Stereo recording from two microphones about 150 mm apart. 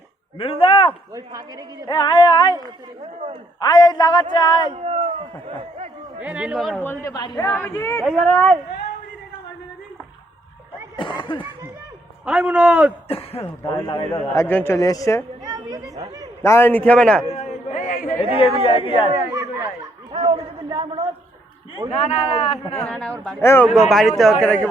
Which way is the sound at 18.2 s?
40° left (ahead or behind).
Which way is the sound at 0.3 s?
40° left (ahead or behind).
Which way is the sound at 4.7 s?
45° right (ahead or behind).